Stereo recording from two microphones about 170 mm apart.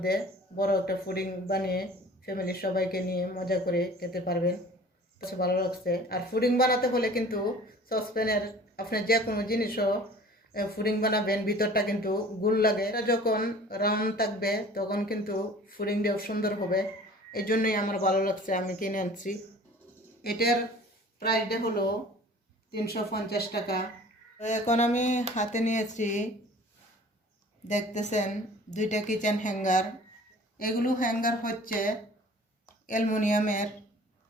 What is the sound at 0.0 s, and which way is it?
Speech, 60° left (ahead or behind).